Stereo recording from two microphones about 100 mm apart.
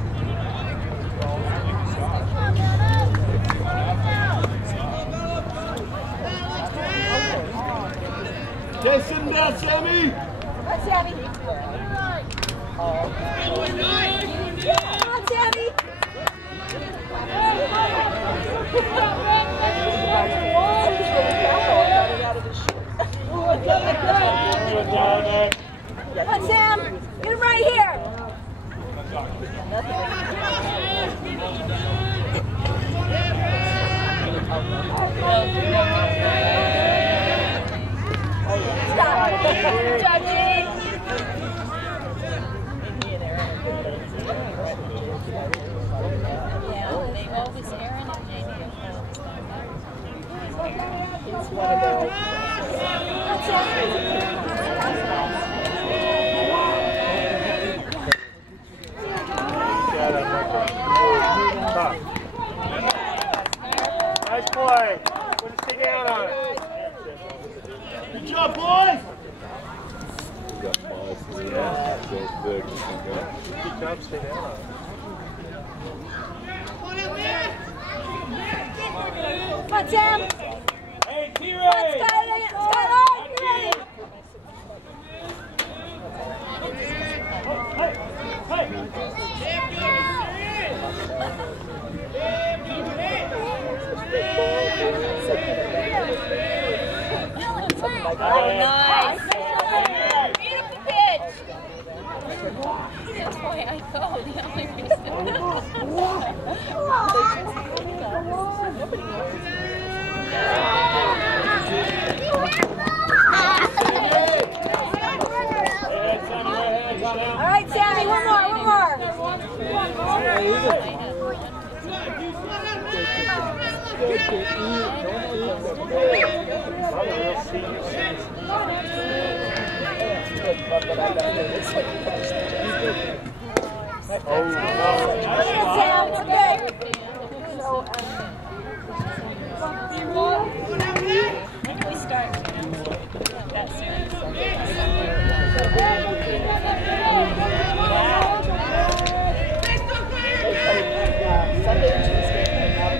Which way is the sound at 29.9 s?
15° right (ahead or behind).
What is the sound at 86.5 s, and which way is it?
Run, 20° right (ahead or behind).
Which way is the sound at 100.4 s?
90° left.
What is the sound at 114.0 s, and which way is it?
Run, 75° left (ahead or behind).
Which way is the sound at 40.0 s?
75° left (ahead or behind).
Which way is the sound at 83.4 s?
80° left.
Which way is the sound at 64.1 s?
20° left (ahead or behind).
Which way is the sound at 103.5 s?
90° left.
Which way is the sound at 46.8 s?
90° left.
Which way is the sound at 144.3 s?
20° right (ahead or behind).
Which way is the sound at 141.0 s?
15° right (ahead or behind).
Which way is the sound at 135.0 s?
70° left (ahead or behind).